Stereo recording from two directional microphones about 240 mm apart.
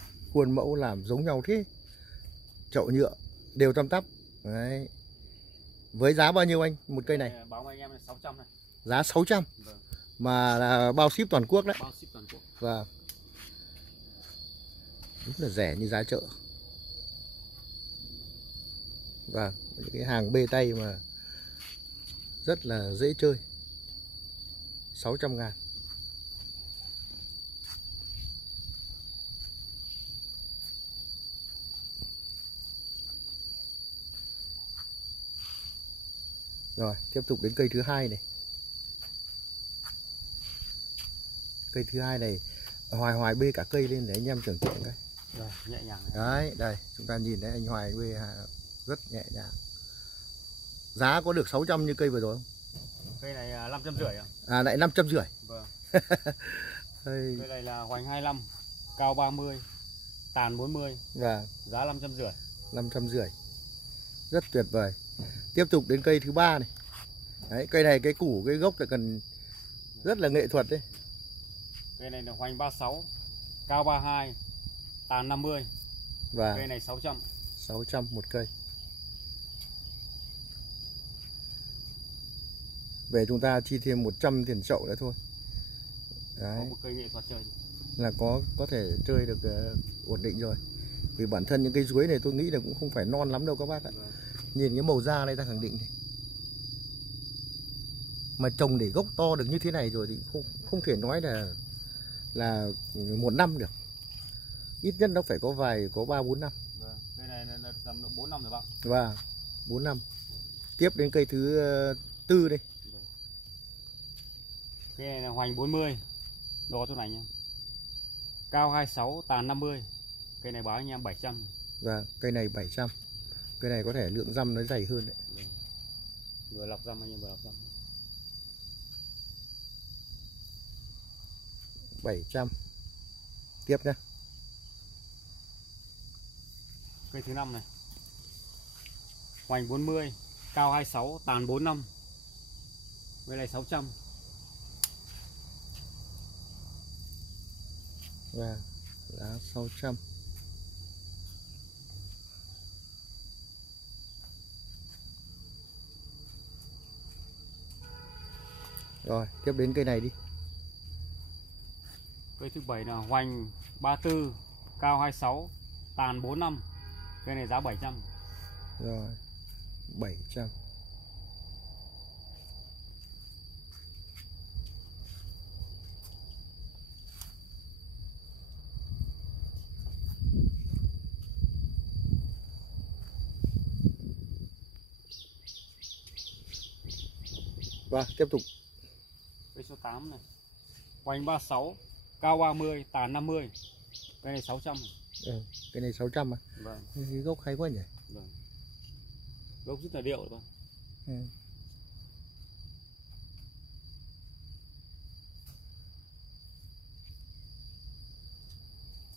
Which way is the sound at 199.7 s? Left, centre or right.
Left.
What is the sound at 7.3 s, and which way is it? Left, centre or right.
Speech, centre.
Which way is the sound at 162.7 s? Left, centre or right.
Left.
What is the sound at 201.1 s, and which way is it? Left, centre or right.
Speech, centre.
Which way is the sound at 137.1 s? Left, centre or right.
Left.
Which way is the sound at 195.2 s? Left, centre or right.
Centre.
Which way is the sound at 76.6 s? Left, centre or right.
Left.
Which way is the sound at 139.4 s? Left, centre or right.
Left.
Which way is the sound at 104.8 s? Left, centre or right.
Centre.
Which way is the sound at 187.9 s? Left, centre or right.
Centre.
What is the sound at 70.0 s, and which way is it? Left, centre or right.
Speech, centre.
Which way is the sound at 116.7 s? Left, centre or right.
Left.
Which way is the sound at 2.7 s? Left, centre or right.
Centre.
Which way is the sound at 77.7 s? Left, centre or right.
Centre.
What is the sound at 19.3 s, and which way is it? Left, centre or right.
Speech, centre.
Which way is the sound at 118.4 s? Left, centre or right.
Left.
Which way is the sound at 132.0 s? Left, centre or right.
Centre.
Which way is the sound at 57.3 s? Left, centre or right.
Centre.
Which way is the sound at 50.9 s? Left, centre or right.
Centre.